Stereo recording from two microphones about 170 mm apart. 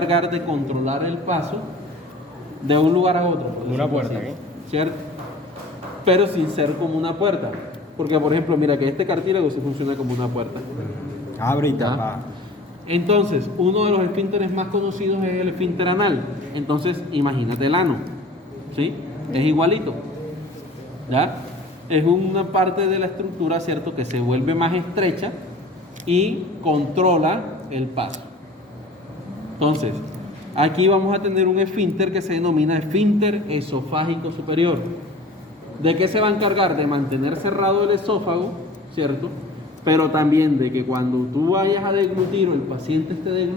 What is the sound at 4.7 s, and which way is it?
A man's voice, 35° right (ahead or behind).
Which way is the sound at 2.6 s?
30° right (ahead or behind).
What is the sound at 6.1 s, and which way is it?
A man's voice, 35° right (ahead or behind).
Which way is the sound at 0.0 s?
35° right (ahead or behind).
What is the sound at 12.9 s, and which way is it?
A man's voice, 40° right (ahead or behind).